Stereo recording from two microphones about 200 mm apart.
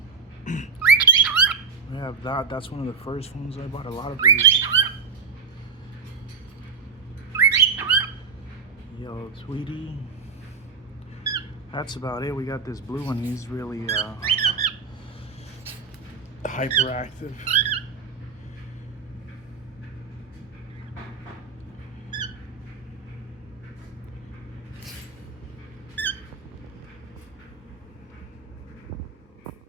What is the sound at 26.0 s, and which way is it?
Squeak, 10° left (ahead or behind).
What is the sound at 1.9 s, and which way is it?
Speech, 25° left (ahead or behind).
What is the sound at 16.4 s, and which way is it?
Squeak, 40° left (ahead or behind).